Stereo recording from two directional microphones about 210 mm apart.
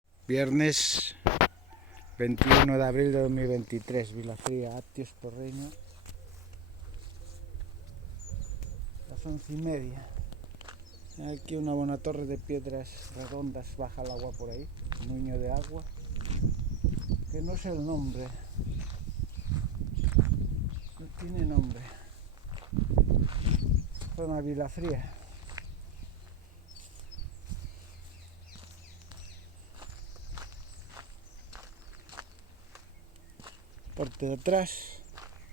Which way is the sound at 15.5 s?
30° right (ahead or behind).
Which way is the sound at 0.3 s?
Centre (ahead or behind).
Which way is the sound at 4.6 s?
40° right (ahead or behind).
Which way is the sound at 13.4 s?
45° right (ahead or behind).